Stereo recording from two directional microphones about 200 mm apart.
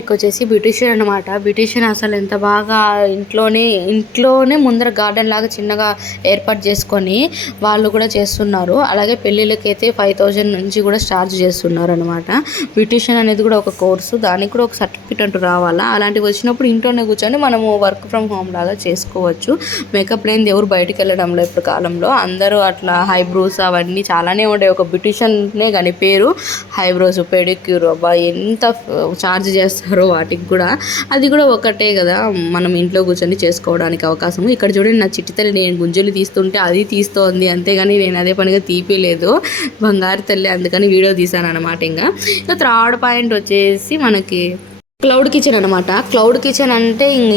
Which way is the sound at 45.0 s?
30° left (ahead or behind).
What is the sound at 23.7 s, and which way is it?
Speech, 5° left (ahead or behind).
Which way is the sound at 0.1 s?
20° left (ahead or behind).